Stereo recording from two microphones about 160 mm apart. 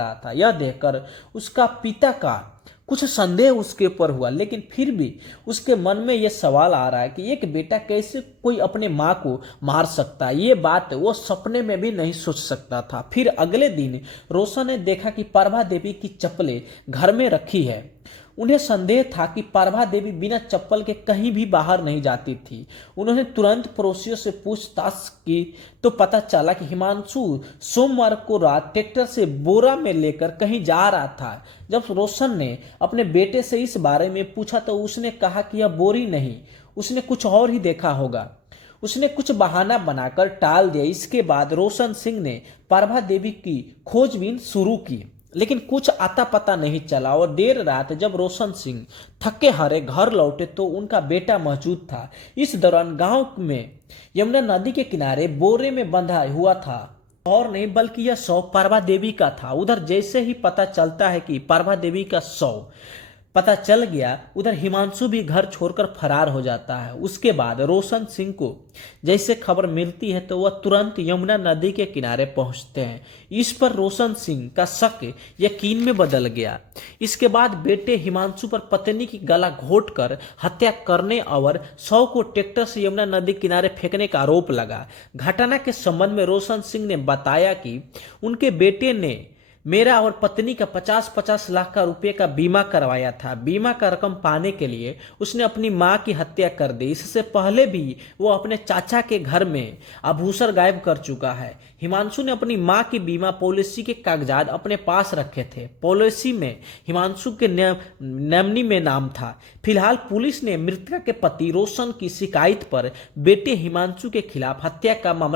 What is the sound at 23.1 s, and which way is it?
Speech, 40° left (ahead or behind).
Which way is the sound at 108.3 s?
40° left (ahead or behind).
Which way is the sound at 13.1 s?
45° left (ahead or behind).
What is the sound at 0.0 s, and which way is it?
Speech, 30° left (ahead or behind).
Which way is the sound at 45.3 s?
40° left (ahead or behind).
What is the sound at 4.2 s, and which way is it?
Speech, 30° left (ahead or behind).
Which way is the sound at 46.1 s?
45° left (ahead or behind).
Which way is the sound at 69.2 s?
40° left (ahead or behind).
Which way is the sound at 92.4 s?
50° left (ahead or behind).